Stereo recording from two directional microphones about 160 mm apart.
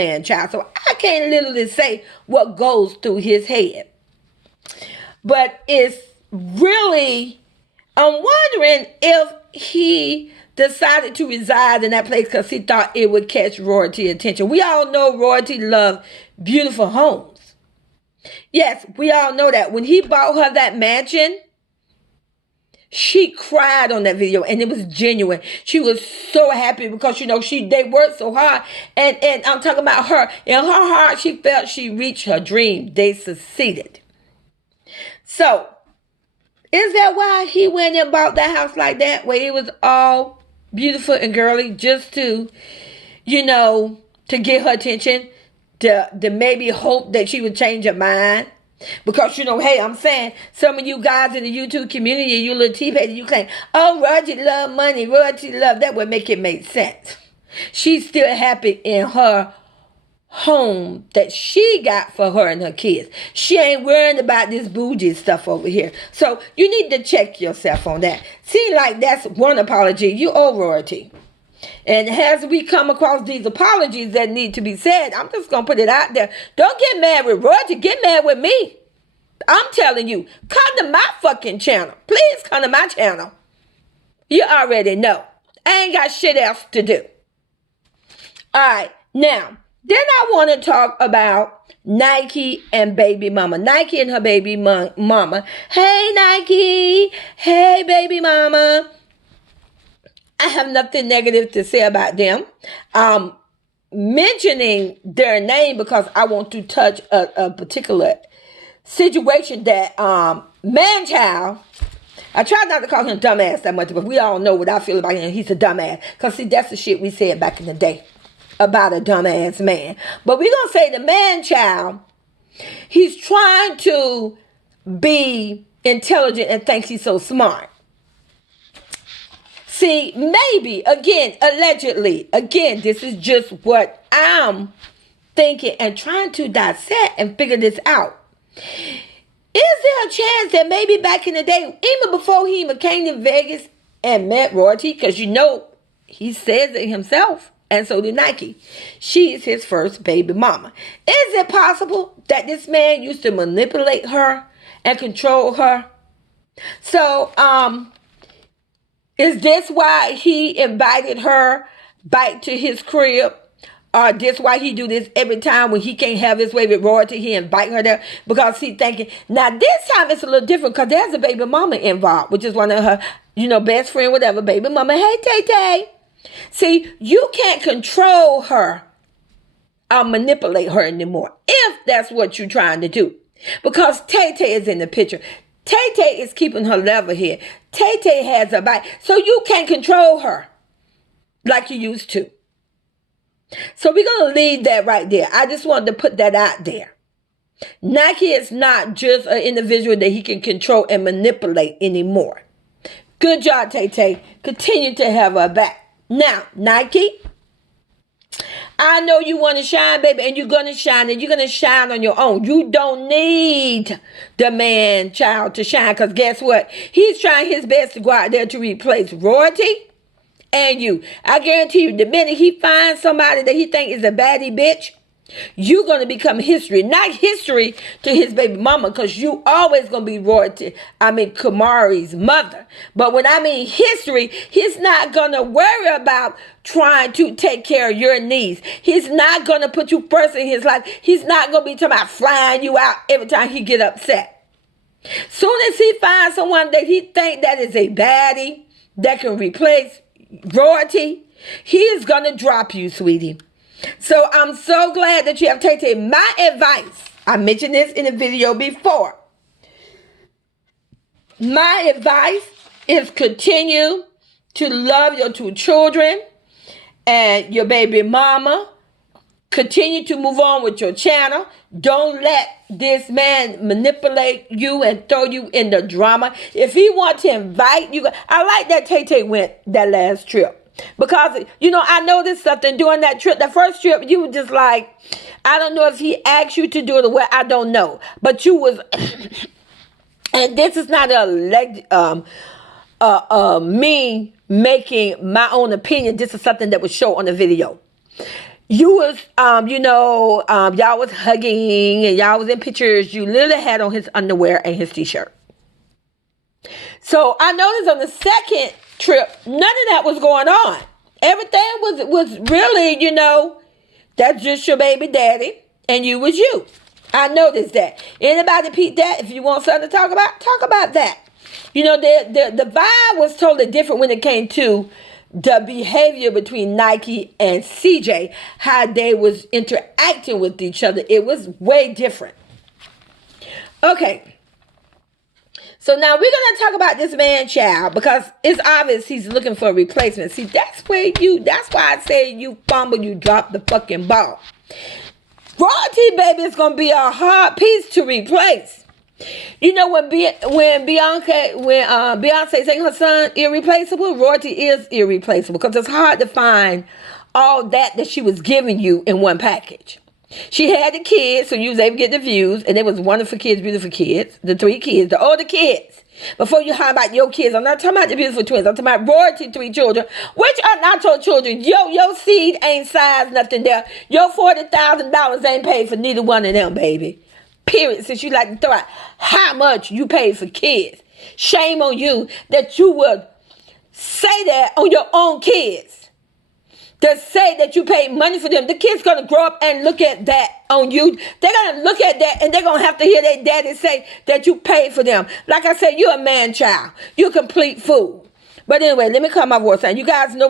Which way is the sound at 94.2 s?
30° left (ahead or behind).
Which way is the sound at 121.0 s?
30° left (ahead or behind).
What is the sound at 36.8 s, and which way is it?
A woman's voice, 25° left (ahead or behind).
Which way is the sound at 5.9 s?
30° left (ahead or behind).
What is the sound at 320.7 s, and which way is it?
A woman's voice, 30° left (ahead or behind).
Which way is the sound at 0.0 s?
25° left (ahead or behind).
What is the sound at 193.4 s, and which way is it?
Speech, 30° left (ahead or behind).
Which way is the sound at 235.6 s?
35° left (ahead or behind).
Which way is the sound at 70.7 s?
25° left (ahead or behind).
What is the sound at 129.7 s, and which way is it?
A woman's voice, 30° left (ahead or behind).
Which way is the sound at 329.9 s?
30° left (ahead or behind).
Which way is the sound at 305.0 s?
45° left (ahead or behind).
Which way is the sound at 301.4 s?
Centre (ahead or behind).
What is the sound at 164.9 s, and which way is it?
Speech, 30° left (ahead or behind).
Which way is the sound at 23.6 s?
30° left (ahead or behind).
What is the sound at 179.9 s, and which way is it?
Speech, 35° left (ahead or behind).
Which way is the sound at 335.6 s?
25° left (ahead or behind).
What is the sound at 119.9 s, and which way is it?
Speech, 45° right (ahead or behind).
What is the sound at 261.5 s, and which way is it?
A woman's voice, 30° left (ahead or behind).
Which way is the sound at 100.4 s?
30° left (ahead or behind).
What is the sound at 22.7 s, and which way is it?
Speech, 35° left (ahead or behind).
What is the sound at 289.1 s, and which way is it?
Throat clearing, 40° left (ahead or behind).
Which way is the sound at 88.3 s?
30° left (ahead or behind).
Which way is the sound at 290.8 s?
45° left (ahead or behind).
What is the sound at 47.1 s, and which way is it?
A woman's voice, 30° left (ahead or behind).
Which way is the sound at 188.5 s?
30° left (ahead or behind).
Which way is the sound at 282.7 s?
45° left (ahead or behind).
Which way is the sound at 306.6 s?
40° left (ahead or behind).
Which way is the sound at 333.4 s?
35° left (ahead or behind).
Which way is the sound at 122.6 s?
30° left (ahead or behind).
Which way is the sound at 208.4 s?
30° left (ahead or behind).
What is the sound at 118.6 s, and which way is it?
A woman's voice, 30° left (ahead or behind).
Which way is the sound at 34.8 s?
25° left (ahead or behind).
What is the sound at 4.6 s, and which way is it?
Whispering, 25° left (ahead or behind).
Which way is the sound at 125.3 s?
35° left (ahead or behind).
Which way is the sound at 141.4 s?
30° left (ahead or behind).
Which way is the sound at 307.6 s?
40° left (ahead or behind).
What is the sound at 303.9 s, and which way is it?
Speech, 5° left (ahead or behind).